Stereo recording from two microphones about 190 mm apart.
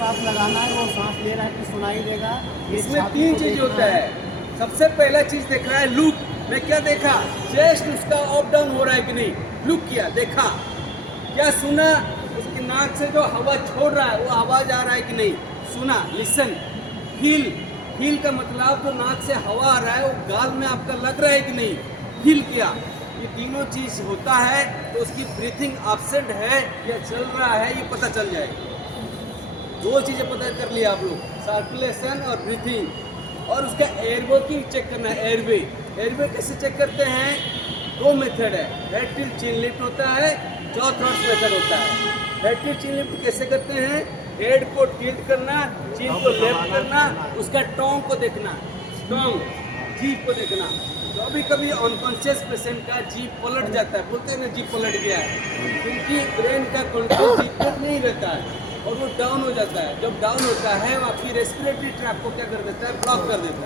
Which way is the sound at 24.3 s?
20° right (ahead or behind).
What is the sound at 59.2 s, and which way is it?
A man's voice, 25° right (ahead or behind).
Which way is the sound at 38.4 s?
20° right (ahead or behind).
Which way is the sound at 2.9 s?
20° right (ahead or behind).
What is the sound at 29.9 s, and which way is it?
Speech, 20° right (ahead or behind).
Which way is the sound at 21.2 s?
25° right (ahead or behind).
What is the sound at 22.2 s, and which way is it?
Speech, 25° right (ahead or behind).